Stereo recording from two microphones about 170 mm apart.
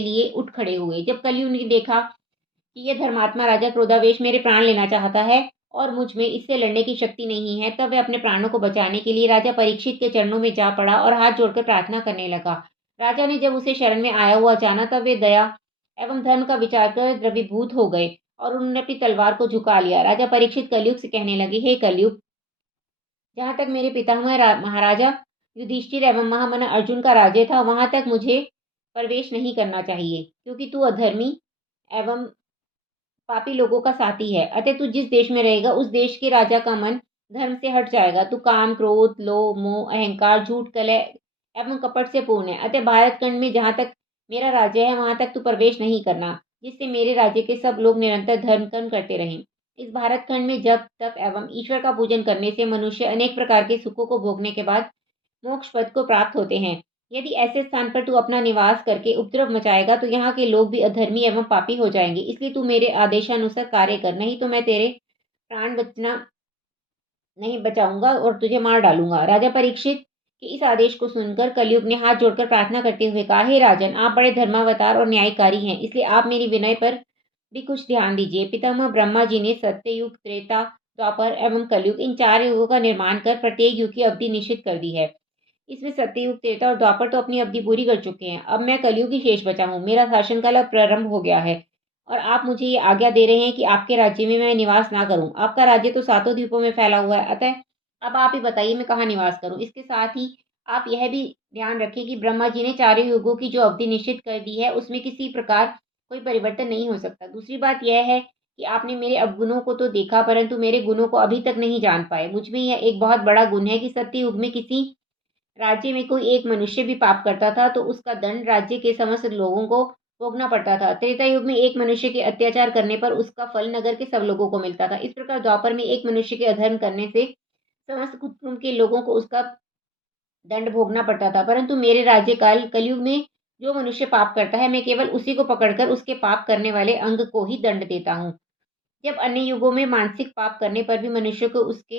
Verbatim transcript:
लिए उठ खड़े हुए। जब कलयुग ने देखा कि यह धर्मात्मा राजा क्रोधावेश मेरे प्राण लेना चाहता है और मुझ में इससे लड़ने की शक्ति नहीं है, तब वह अपने प्राणों को बचाने के लिए राजा परीक्षित के चरणों में जा पड़ा और हाथ जोड़कर प्रार्थना करने लगा। राजा ने जब उसे शरण में आया हुआ जाना, तब वे दया एवं धर्म का विचार कर द्रवीभूत हो गए और उन्होंने अपनी तलवार को झुका लिया। राजा परीक्षित कलयुग से कहने लगे, हे कलयुग, जहाँ तक मेरे पितामह महाराजा युधिष्ठिर एवं महामना अर्जुन का राज्य था, वहां तक मुझे प्रवेश नहीं करना चाहिए, क्योंकि तू अधर्मी एवं पापी लोगों का साथी है। अतः तू जिस देश में रहेगा उस देश के राजा का मन धर्म से हट जाएगा। तू काम, क्रोध, लोभ, मोह, अहंकार, झूठ, कलह एवं कपट से पूर्ण है। अतः भारतखंड में जहाँ तक मेरा राज्य है वहां तक तू प्रवेश नहीं करना, जिससे मेरे राज्य के सब लोग निरंतर धर्म कर्म करते रहें। इस भारतखंड में जप, तप एवं ईश्वर का पूजन करने से मनुष्य अनेक प्रकार के सुखों को भोगने के बाद मोक्ष पद को प्राप्त होते हैं। यदि ऐसे स्थान पर तू अपना निवास करके उपद्रव मचाएगा तो यहाँ के लोग भी अधर्मी एवं पापी हो जाएंगे। इसलिए तू मेरे आदेशानुसार कार्य कर, नहीं तो मैं तेरे प्राण बचना नहीं बचाऊंगा और तुझे मार डालूंगा। राजा परीक्षित के इस आदेश को सुनकर कलयुग ने हाथ जोड़कर प्रार्थना करते हुए कहा, हे राजन, आप बड़े धर्मावतार और न्यायकारी हैं, इसलिए आप मेरी विनय पर भी कुछ ध्यान दीजिए। पितामह ब्रह्मा जी ने सत्ययुग, त्रेता, द्वापर एवं कलयुग, इन चार युगों का निर्माण कर प्रत्येक युग की अवधि निश्चित कर दी है। इसमें सत्ययुग, त्रेता और द्वापर तो अपनी अवधि पूरी कर चुके हैं। अब मैं कलयुग ही शेष बचा हूँ। मेरा शासनकाल अब प्रारंभ हो गया है और आप मुझे ये आज्ञा दे रहे हैं कि आपके राज्य में मैं निवास ना करूँ। आपका राज्य तो सातों द्वीपों में फैला हुआ है, अतः अब आप ही बताइए मैं कहाँ निवास करूँ। इसके साथ ही आप यह भी ध्यान रखें कि ब्रह्मा जी ने चारों युगों की जो अवधि निश्चित कर दी है उसमें किसी प्रकार कोई परिवर्तन नहीं हो सकता। दूसरी बात यह है कि आपने मेरे अवगुणों को तो देखा, परंतु मेरे गुणों को अभी तक नहीं जान पाए। मुझ में यह एक बहुत बड़ा गुण है कि सत्य युग में किसी राज्य में कोई एक मनुष्य भी पाप करता था तो उसका दंड राज्य के समस्त लोगों को भोगना पड़ता था। त्रेता युग में एक मनुष्य के अत्याचार करने पर उसका फल नगर के सब लोगों को मिलता था। इस प्रकार द्वापर में एक मनुष्य के अधर्म करने से समस्त कुटुंब के लोगों को उसका दंड भोगना पड़ता था। परंतु मेरे राज्यकाल कलयुग में जो मनुष्य पाप करता है, मैं केवल उसी को पकड़कर उसके पाप करने वाले अंग को ही दंड देता हूँ। जब अन्य युगों में मानसिक पाप करने पर भी मनुष्य को उसके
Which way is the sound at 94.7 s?
35° right (ahead or behind).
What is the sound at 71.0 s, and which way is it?
A woman's voice, 30° right (ahead or behind).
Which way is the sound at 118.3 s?
35° right (ahead or behind).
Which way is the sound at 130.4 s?
30° right (ahead or behind).